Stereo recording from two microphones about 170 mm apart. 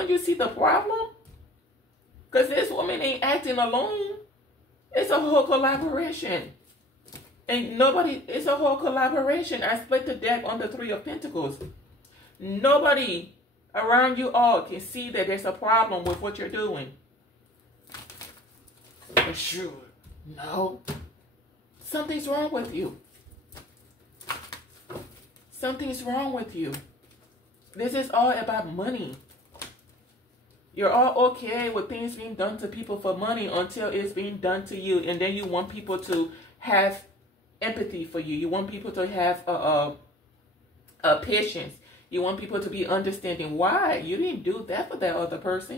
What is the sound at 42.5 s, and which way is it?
Speech, 15° left (ahead or behind).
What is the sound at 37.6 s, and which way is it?
Speech, 15° left (ahead or behind).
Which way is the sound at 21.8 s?
15° left (ahead or behind).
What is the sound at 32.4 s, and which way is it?
Speech, 20° left (ahead or behind).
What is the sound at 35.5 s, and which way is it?
Speech, 30° left (ahead or behind).